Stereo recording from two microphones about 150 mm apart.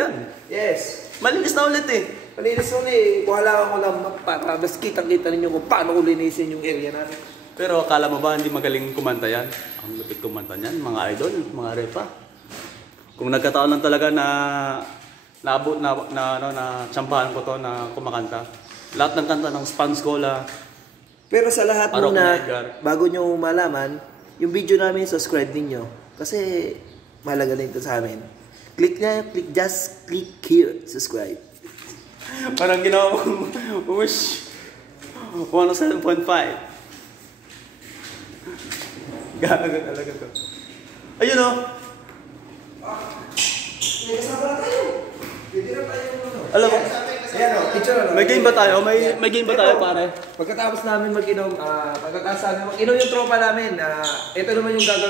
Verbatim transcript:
Yes. Malinis na ulit eh. Malinis na ulit eh. Wala ako lang para mas kitang-kita ninyo kung paano ko linisin yung area natin. Pero akala mo ba hindi magaling kumanta yan? Ang lupit kumanta niyan, mga idol, mga repa. Kung nagkataon lang talaga na naabot na na na, na tsambahan ko to na kumakanta. Lahat ng kanta ng Spanscola. Pero sa lahat muna, bago nyo malaman, yung video namin, subscribe ninyo. Kasi mahalaga na ito sa amin. Click na, click, just click here, subscribe. Parang ginawa mo, wish, one oh seven point five. Gaga talaga to. Ayun o. May kasama na tayo. Pwede na tayo. Alam mo, may game ba tayo? May, may game ba tayo, pare? Pagkatapos namin mag-inom, uh, pagkatapos namin mag-inom yung tropa namin, uh, ito naman yung gagawin.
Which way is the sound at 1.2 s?
10° left (ahead or behind).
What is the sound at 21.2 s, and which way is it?
A man's voice, 50° left (ahead or behind).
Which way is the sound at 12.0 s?
15° left (ahead or behind).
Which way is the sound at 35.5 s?
10° left (ahead or behind).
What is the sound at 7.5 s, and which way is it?
A man's voice, 10° left (ahead or behind).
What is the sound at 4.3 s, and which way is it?
A man's voice, 20° left (ahead or behind).